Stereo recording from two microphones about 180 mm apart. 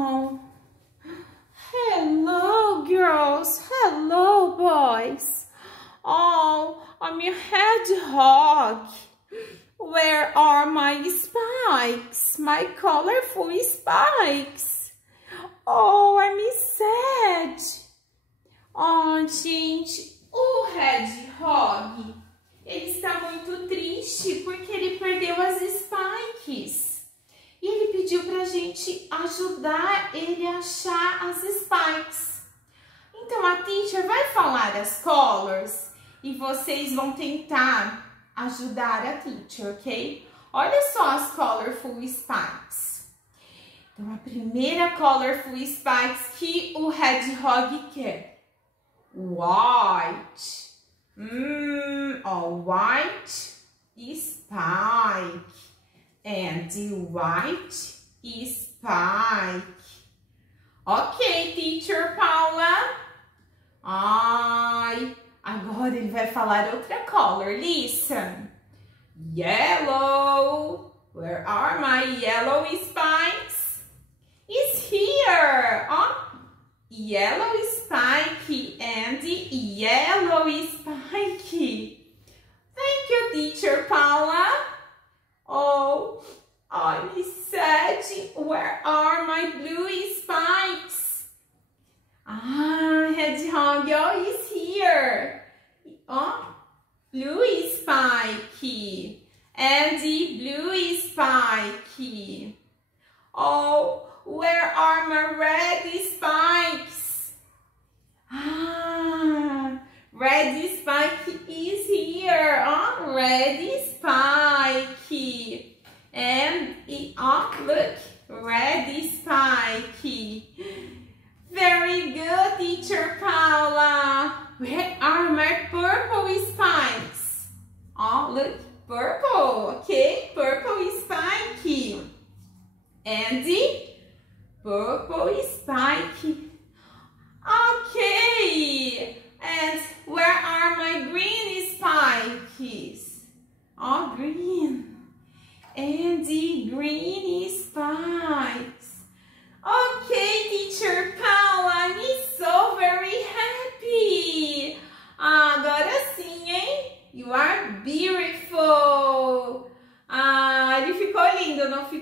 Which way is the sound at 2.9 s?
10° left (ahead or behind).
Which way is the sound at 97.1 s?
Centre (ahead or behind).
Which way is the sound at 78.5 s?
Centre (ahead or behind).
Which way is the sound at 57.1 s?
Centre (ahead or behind).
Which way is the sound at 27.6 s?
Centre (ahead or behind).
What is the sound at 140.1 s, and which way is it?
Female singing, 5° left (ahead or behind).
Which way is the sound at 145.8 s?
Centre (ahead or behind).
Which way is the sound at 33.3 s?
Centre (ahead or behind).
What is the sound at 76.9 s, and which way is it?
A woman's voice, centre (ahead or behind).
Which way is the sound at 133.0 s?
Centre (ahead or behind).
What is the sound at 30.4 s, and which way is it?
A child's voice, centre (ahead or behind).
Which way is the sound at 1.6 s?
40° right (ahead or behind).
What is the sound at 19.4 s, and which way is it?
A woman's voice, 60° left (ahead or behind).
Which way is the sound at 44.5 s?
Centre (ahead or behind).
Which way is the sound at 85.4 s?
Centre (ahead or behind).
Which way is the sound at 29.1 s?
Centre (ahead or behind).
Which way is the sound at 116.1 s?
Centre (ahead or behind).